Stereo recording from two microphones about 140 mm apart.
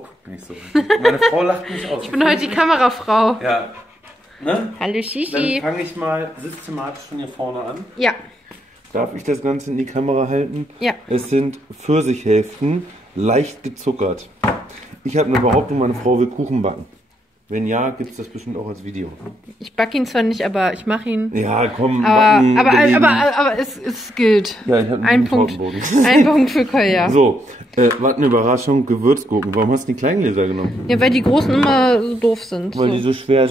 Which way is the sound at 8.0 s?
Centre (ahead or behind).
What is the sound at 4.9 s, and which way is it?
Speech, 10° right (ahead or behind).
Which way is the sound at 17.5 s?
65° right (ahead or behind).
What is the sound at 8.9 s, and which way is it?
Speech, 55° right (ahead or behind).